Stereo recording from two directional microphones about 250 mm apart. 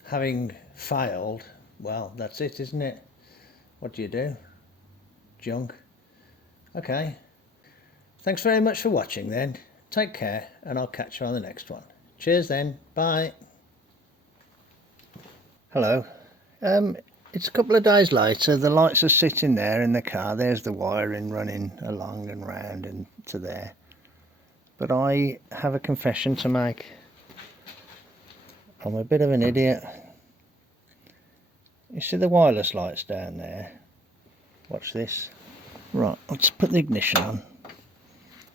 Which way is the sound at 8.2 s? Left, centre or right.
Left.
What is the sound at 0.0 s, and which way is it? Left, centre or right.
Speech, left.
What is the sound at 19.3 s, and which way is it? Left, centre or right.
Speech, centre.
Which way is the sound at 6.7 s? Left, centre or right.
Left.